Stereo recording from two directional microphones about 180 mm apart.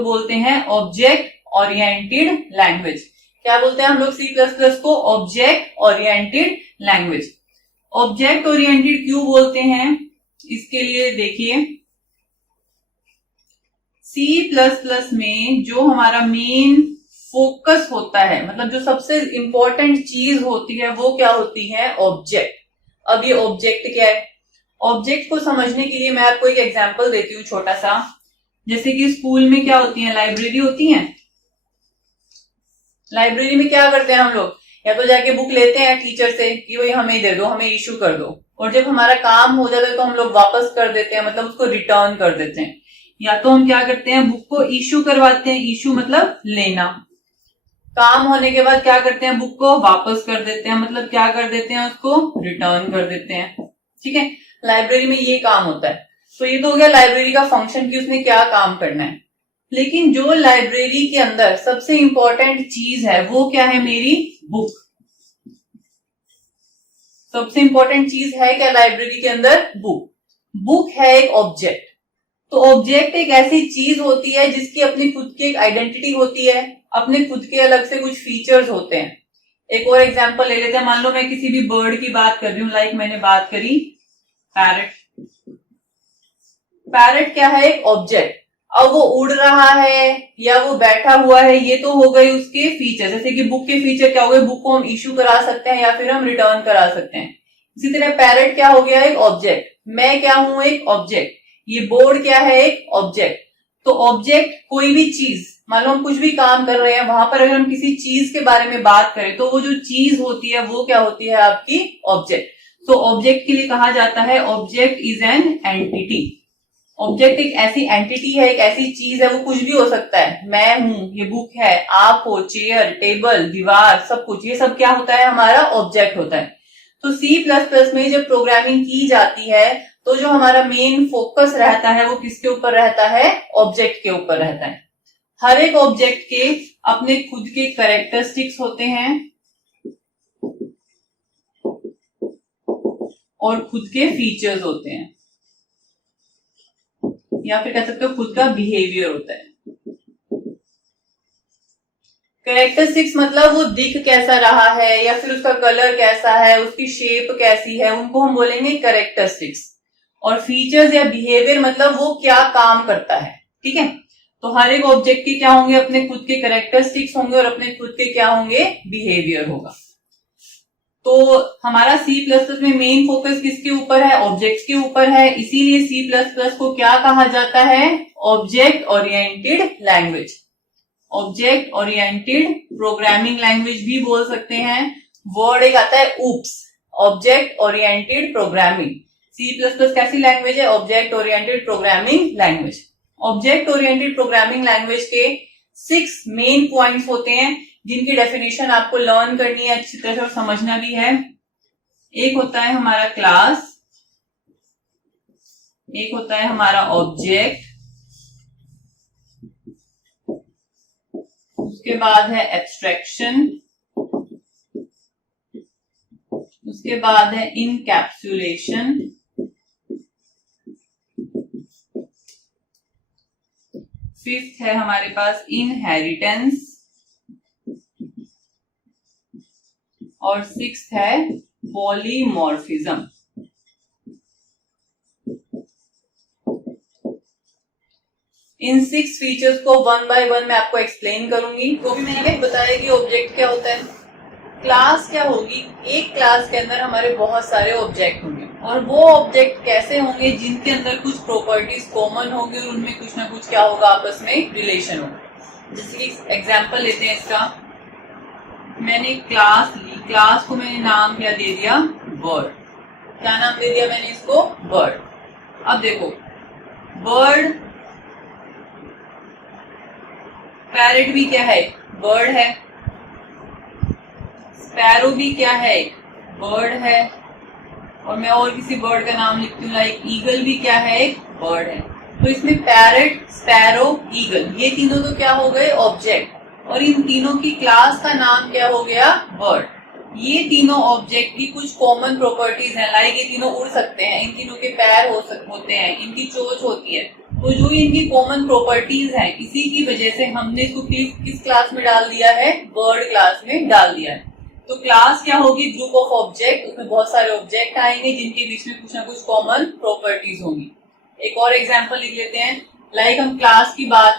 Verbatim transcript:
बोलते हैं object oriented language. क्या बोलते हैं हम लोग सी प्लस प्लस को? Object oriented language. Object oriented क्यों बोलते हैं? इसके लिए देखिए, सी प्लस प्लस में जो हमारा मेन फोकस होता है, मतलब जो सबसे इंपॉर्टेंट चीज होती है वो क्या होती है? ऑब्जेक्ट। अब ये ऑब्जेक्ट क्या है? ऑब्जेक्ट को समझने के लिए मैं आपको एक एग्जांपल देती हूँ छोटा सा। जैसे कि स्कूल में क्या होती है? लाइब्रेरी होती है। लाइब्रेरी में क्या करते हैं हम लोग? या तो जाके बुक लेते हैं टीचर से कि भाई हमें दे दो, हमें इश्यू कर दो, और जब हमारा काम हो जाता है तो हम लोग वापस कर देते हैं, मतलब उसको रिटर्न कर देते हैं। या तो हम क्या करते हैं? बुक को इश्यू करवाते हैं, इश्यू मतलब लेना। काम होने के बाद क्या करते हैं? बुक को वापस कर देते हैं, मतलब क्या कर देते हैं? उसको रिटर्न कर देते हैं। ठीक है, लाइब्रेरी में ये काम होता है। तो ये तो हो गया लाइब्रेरी का फंक्शन कि उसने क्या काम करना है। लेकिन जो लाइब्रेरी के अंदर सबसे इंपॉर्टेंट चीज है वो क्या है? मेरी बुक। सबसे इंपॉर्टेंट चीज है क्या लाइब्रेरी के अंदर? बुक। बुक है एक ऑब्जेक्ट। तो ऑब्जेक्ट एक ऐसी चीज होती है जिसकी अपनी खुद की एक आइडेंटिटी होती है, अपने खुद के अलग से कुछ फीचर्स होते हैं। एक और एग्जांपल ले लेते हैं। मान लो मैं किसी भी बर्ड की बात कर रही हूं, लाइक मैंने बात करी पैरट। पैरट क्या है? एक ऑब्जेक्ट। अब वो उड़ रहा है या वो बैठा हुआ है, ये तो हो गए उसके फीचर। जैसे कि बुक के फीचर क्या हो गए? बुक को हम इश्यू करा सकते हैं या फिर हम रिटर्न करा सकते हैं। इसी तरह पैरट क्या हो गया? एक ऑब्जेक्ट। मैं क्या हूं? एक ऑब्जेक्ट। ये बोर्ड क्या है? एक ऑब्जेक्ट। तो ऑब्जेक्ट कोई भी चीज, मान लो हम कुछ भी काम कर रहे हैं, वहां पर अगर हम किसी चीज के बारे में बात करें तो वो जो चीज होती है वो क्या होती है? आपकी ऑब्जेक्ट। तो ऑब्जेक्ट के लिए कहा जाता है object is an entity. Object एक ऐसी एंटिटी है, एक ऐसी चीज है, वो कुछ भी हो सकता है। मैं हूं, ये बुक है, आप हो, चेयर, टेबल, दीवार, सब कुछ, ये सब क्या होता है? हमारा ऑब्जेक्ट होता है। तो सी प्लस प्लस में जब प्रोग्रामिंग की जाती है तो जो हमारा मेन फोकस रहता है वो किसके ऊपर रहता है? ऑब्जेक्ट के ऊपर रहता है। हर एक ऑब्जेक्ट के अपने खुद के कैरेक्टरिस्टिक्स होते हैं और खुद के फीचर्स होते हैं, या फिर कह सकते हो खुद का बिहेवियर होता है। कैरेक्टरिस्टिक्स मतलब वो दिख कैसा रहा है, या फिर उसका कलर कैसा है, उसकी शेप कैसी है, उनको हम बोलेंगे कैरेक्टरिस्टिक्स। और फीचर्स या बिहेवियर मतलब वो क्या काम करता है। ठीक है, तो हर एक ऑब्जेक्ट के क्या होंगे? अपने खुद के कैरेक्टरिस्टिक्स होंगे और अपने खुद के क्या होंगे? बिहेवियर होगा। तो हमारा सी प्लस प्लस में मेन फोकस किसके ऊपर है? ऑब्जेक्ट्स के ऊपर है, इसीलिए सी प्लस प्लस को क्या कहा जाता है? Object oriented language. Object oriented programming language भी बोल सकते हैं। वर्ड एक आता है oops, object oriented programming. C plus plus कैसी लैंग्वेज है? Object oriented programming language. Object oriented programming language के सिक्स मेन पॉइंट्स होते हैं जिनकी डेफिनेशन आपको लर्न करनी है अच्छी तरह से और समझना भी है। एक होता है हमारा क्लास, एक होता है हमारा ऑब्जेक्ट, उसके बाद है एब्स्ट्रैक्शन, उसके बाद है इनकैप्सुलेशन, फिफ्थ है हमारे पास इनहेरिटेंस और सिक्स्थ है पॉलीमॉर्फिज्म। इन सिक्स फीचर्स को वन बाय वन मैं आपको एक्सप्लेन करूंगी। तो भी मैंने बताया कि ऑब्जेक्ट क्या होता है, क्लास क्या होगी। एक क्लास के अंदर हमारे बहुत सारे ऑब्जेक्ट होंगे और वो ऑब्जेक्ट कैसे होंगे? जिनके अंदर कुछ प्रॉपर्टीज कॉमन होंगे और उनमें कुछ ना कुछ क्या होगा? आपस में रिलेशन होगा। जैसे कि एग्जांपल लेते हैं इसका, मैंने क्लास ली, क्लास को मैंने नाम क्या दे दिया? बर्ड। क्या नाम दे दिया मैंने इसको? बर्ड। अब देखो, बर्ड, पैरेट भी क्या है? बर्ड है। स्पैरो भी क्या है? बर्ड है। और मैं और किसी बर्ड का नाम लिखती हूँ, लाइक ईगल भी क्या है? एक बर्ड है। तो इसमें पैरेट, स्पैरो, ईगल, ये तीनों तो क्या हो गए? ऑब्जेक्ट। और इन तीनों की क्लास का नाम क्या हो गया? बर्ड। ये तीनों ऑब्जेक्ट की कुछ कॉमन प्रॉपर्टीज हैं, लाइक ये तीनों उड़ सकते हैं, इन तीनों के पैर हो सकते होते हैं, इनकी चोंच होती है। तो जो इनकी कॉमन प्रॉपर्टीज हैं, इसी की वजह से हमने इसको किस क्लास में डाल दिया है? बर्ड क्लास में डाल दिया है। तो क्लास क्या होगी? ग्रुप ऑफ ऑब्जेक्ट, उसमें बहुत सारे ऑब्जेक्ट आएंगे जिनके बीच में कुछ ना कुछ कॉमन प्रॉपर्टीज होंगी। एक और एग्जाम्पल लिख लेते हैं, लाइक हम क्लास की बात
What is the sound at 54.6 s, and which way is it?
A woman's voice, 15° right (ahead or behind).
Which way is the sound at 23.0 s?
20° right (ahead or behind).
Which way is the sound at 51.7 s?
10° right (ahead or behind).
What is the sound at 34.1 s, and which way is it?
A man's voice, 20° right (ahead or behind).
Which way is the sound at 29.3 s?
10° right (ahead or behind).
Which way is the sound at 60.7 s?
15° right (ahead or behind).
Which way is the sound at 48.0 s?
15° right (ahead or behind).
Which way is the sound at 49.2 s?
5° right (ahead or behind).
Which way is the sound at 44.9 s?
5° right (ahead or behind).